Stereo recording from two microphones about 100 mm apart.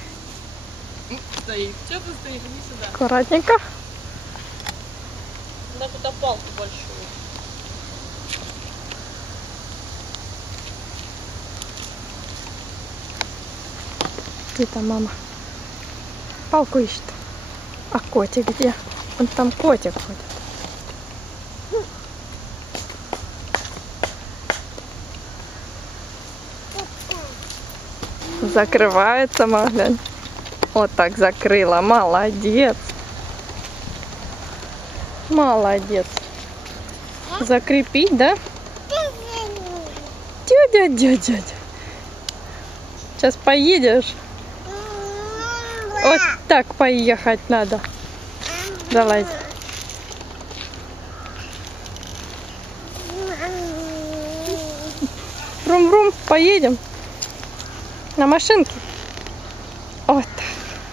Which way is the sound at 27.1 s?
45° left (ahead or behind).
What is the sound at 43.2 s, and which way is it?
Speech, 5° right (ahead or behind).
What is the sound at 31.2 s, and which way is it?
Speech, 5° right (ahead or behind).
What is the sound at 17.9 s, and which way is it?
Speech, 20° right (ahead or behind).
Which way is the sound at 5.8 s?
65° right (ahead or behind).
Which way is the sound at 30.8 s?
20° right (ahead or behind).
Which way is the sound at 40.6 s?
5° right (ahead or behind).